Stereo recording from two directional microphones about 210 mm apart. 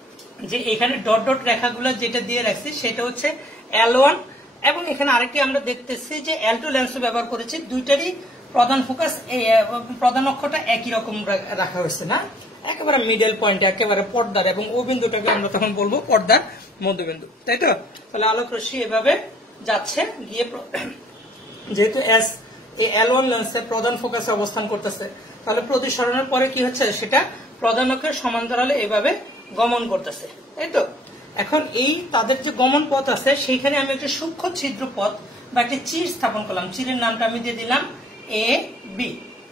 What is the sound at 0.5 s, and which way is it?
A man's voice, 5° left (ahead or behind).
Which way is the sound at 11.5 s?
20° left (ahead or behind).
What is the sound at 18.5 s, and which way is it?
A man's voice, 5° left (ahead or behind).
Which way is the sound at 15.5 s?
45° left (ahead or behind).